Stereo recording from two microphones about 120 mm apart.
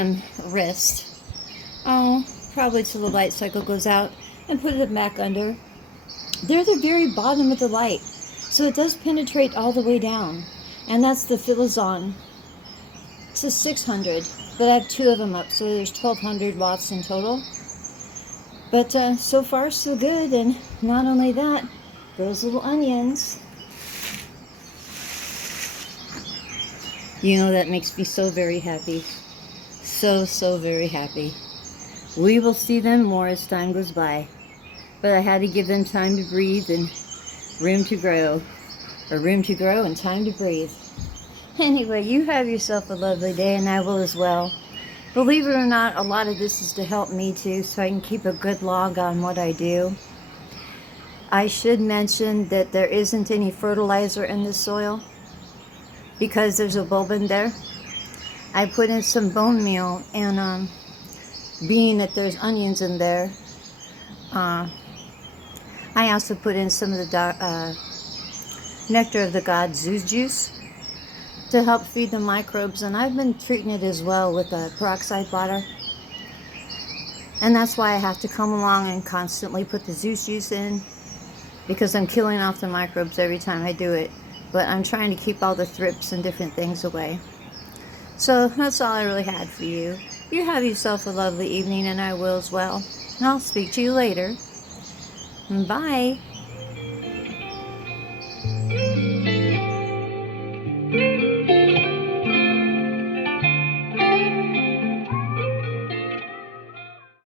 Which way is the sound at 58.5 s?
30° left (ahead or behind).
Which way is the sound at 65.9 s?
25° left (ahead or behind).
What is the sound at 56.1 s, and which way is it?
Speech, 20° left (ahead or behind).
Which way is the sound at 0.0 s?
90° left.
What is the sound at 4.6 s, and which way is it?
Speech, 55° left (ahead or behind).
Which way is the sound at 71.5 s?
30° left (ahead or behind).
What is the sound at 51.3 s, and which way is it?
Speech, 20° left (ahead or behind).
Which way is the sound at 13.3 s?
50° left (ahead or behind).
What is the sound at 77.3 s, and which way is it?
Speech, 25° left (ahead or behind).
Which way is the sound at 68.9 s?
20° left (ahead or behind).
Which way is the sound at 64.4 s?
25° left (ahead or behind).